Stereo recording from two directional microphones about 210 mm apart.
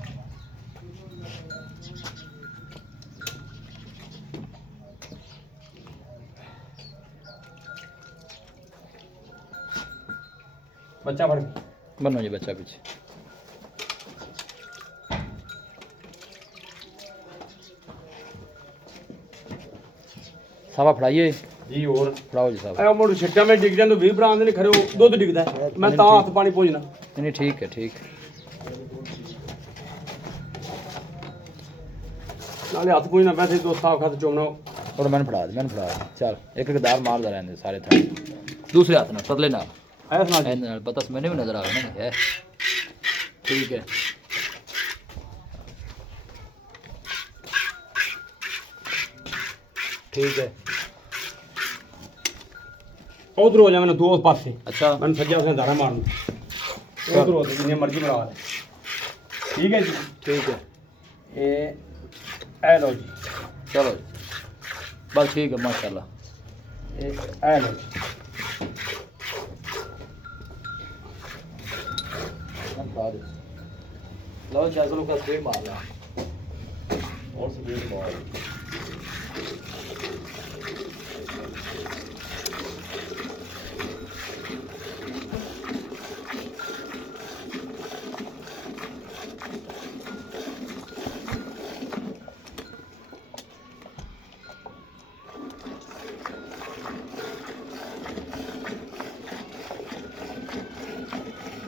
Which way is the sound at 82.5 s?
Centre (ahead or behind).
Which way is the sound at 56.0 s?
25° right (ahead or behind).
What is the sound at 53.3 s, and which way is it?
Speech, 25° right (ahead or behind).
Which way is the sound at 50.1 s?
Centre (ahead or behind).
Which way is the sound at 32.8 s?
15° right (ahead or behind).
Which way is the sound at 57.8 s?
5° right (ahead or behind).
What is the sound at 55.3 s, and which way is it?
Speech, 25° right (ahead or behind).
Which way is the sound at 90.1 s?
Centre (ahead or behind).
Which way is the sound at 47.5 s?
5° right (ahead or behind).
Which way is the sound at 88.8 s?
Centre (ahead or behind).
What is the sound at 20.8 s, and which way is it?
A man's voice, 5° right (ahead or behind).